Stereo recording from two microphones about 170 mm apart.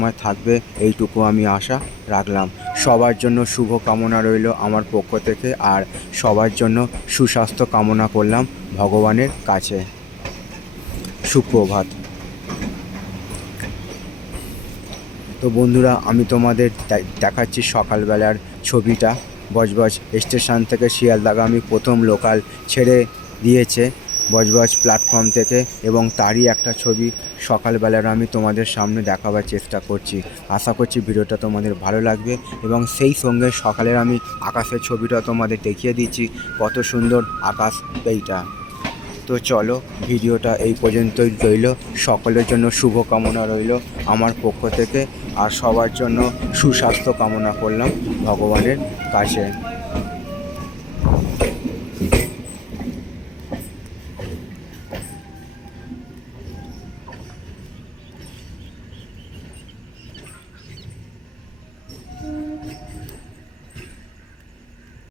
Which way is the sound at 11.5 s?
40° left (ahead or behind).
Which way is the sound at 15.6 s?
55° left (ahead or behind).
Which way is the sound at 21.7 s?
55° left (ahead or behind).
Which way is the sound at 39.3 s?
20° left (ahead or behind).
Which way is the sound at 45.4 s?
35° left (ahead or behind).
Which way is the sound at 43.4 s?
35° left (ahead or behind).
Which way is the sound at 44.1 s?
50° left (ahead or behind).